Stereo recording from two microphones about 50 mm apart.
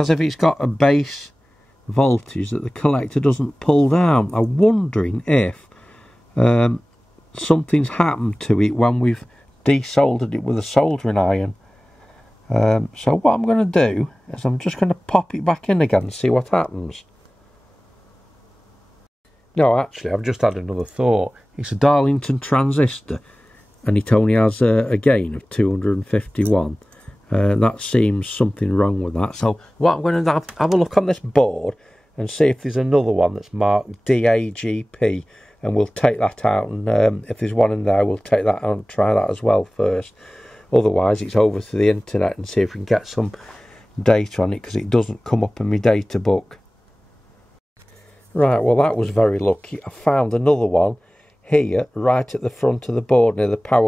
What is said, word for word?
as if it's got a base voltage that the collector doesn't pull down. I'm wondering if um, something's happened to it when we've desoldered it with a soldering iron. Um, so what I'm going to do is I'm just going to pop it back in again and see what happens. No, actually, I've just had another thought. It's a Darlington transistor, and it only has a, a gain of two hundred fifty-one. Uh, that seems something wrong with that. So what I'm going to have, have a look on this board and see if there's another one that's marked D A G P, and we'll take that out, and um, if there's one in there, we'll take that out and try that as well first. Otherwise, it's over to the internet and see if we can get some data on it, because it doesn't come up in my data book. Right, well, that was very lucky. I found another one here, right at the front of the board near the power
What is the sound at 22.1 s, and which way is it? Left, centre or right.
Speech, centre.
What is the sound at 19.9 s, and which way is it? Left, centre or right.
Speech, centre.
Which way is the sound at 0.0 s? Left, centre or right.
Centre.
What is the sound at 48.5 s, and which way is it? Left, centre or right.
Speech, centre.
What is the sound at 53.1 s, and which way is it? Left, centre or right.
Speech, left.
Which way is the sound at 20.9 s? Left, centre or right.
Centre.